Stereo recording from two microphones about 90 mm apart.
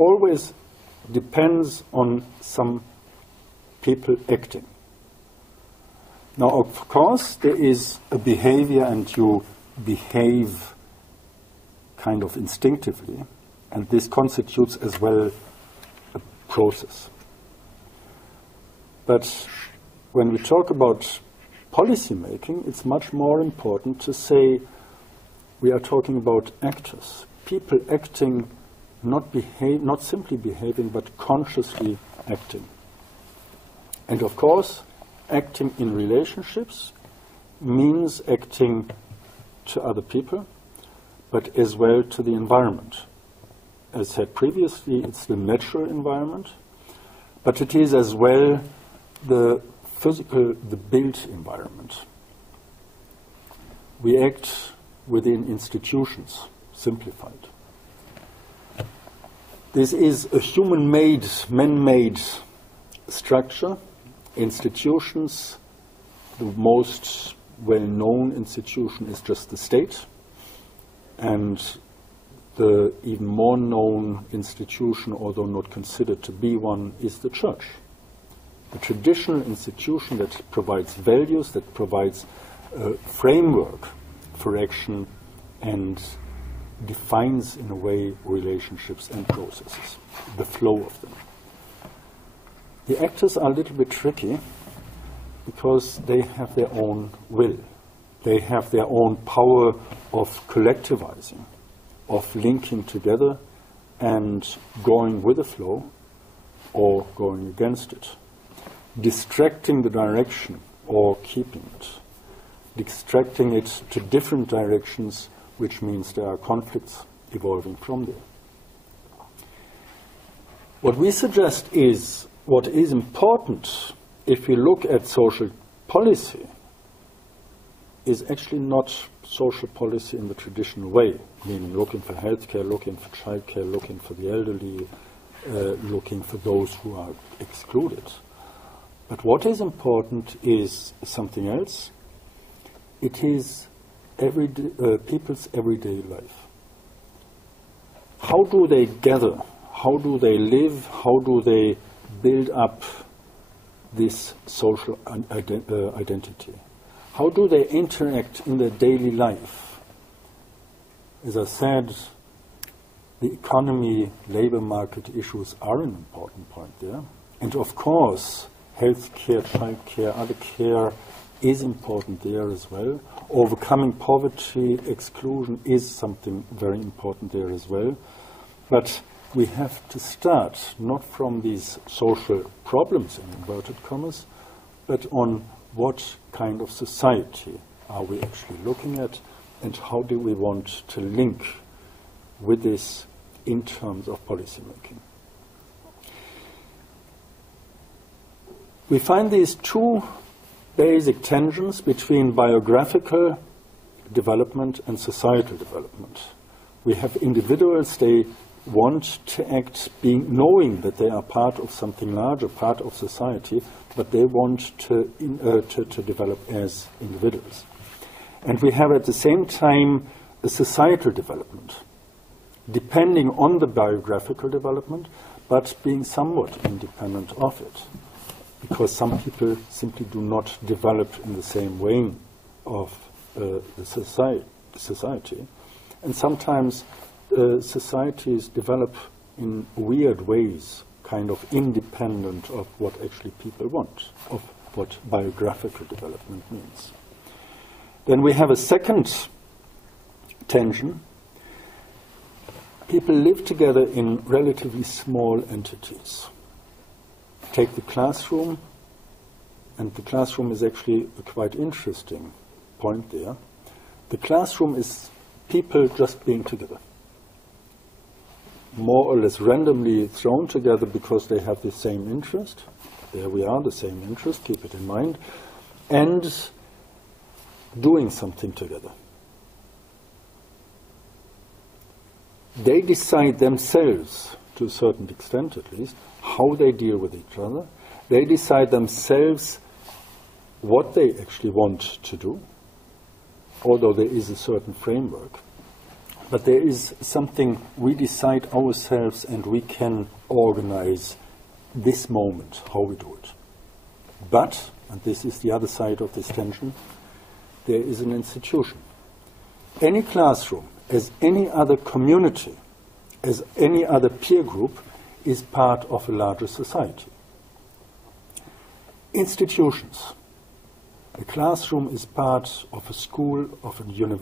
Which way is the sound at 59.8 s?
35° right (ahead or behind).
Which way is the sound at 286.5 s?
40° right (ahead or behind).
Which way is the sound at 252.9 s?
35° right (ahead or behind).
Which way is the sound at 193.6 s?
40° right (ahead or behind).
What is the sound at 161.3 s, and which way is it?
Speech, 20° left (ahead or behind).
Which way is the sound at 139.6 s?
40° right (ahead or behind).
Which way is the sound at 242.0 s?
35° right (ahead or behind).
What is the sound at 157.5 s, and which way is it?
Speech, 40° right (ahead or behind).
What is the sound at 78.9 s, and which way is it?
Speech, 35° right (ahead or behind).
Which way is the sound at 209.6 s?
40° right (ahead or behind).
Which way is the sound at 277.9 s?
40° right (ahead or behind).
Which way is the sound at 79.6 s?
45° right (ahead or behind).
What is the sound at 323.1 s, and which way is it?
Speech, 25° right (ahead or behind).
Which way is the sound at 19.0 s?
25° right (ahead or behind).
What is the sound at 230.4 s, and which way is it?
Speech, 40° right (ahead or behind).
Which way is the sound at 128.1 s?
45° right (ahead or behind).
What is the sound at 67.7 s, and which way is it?
Speech, 40° right (ahead or behind).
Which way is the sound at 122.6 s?
35° right (ahead or behind).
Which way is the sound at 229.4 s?
15° right (ahead or behind).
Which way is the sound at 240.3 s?
30° right (ahead or behind).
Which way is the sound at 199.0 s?
35° right (ahead or behind).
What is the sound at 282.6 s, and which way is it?
Speech, 40° right (ahead or behind).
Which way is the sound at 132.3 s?
45° right (ahead or behind).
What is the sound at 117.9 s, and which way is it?
Speech, 15° right (ahead or behind).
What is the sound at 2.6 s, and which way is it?
Speech, 20° right (ahead or behind).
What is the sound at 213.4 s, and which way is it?
Speech, 40° right (ahead or behind).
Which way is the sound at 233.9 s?
40° right (ahead or behind).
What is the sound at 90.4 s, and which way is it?
Speech, 35° right (ahead or behind).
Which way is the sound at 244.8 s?
25° left (ahead or behind).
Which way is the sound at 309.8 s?
40° right (ahead or behind).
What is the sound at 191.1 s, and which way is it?
Speech, 45° right (ahead or behind).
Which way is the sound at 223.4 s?
35° right (ahead or behind).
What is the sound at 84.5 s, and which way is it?
Speech, 50° right (ahead or behind).